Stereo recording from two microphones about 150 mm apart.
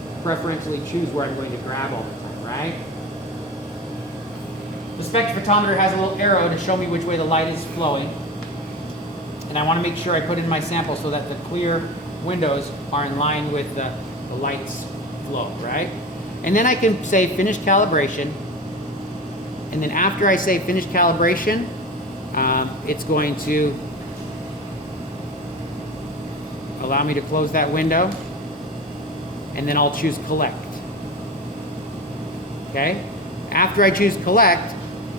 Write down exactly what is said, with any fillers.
preferentially choose where I'm going to grab all the time, right? The spectrophotometer has a little arrow to show me which way the light is flowing. And I want to make sure I put in my sample so that the clear windows are in line with the, the light's flow, right? And then I can say finish calibration. And then after I say finish calibration, um, it's going to allow me to close that window. And then I'll choose collect. Okay? After I choose collect,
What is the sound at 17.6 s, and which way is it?
Speech, 60° left (ahead or behind).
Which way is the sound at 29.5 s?
75° left (ahead or behind).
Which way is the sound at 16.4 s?
60° left (ahead or behind).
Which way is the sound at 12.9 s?
45° left (ahead or behind).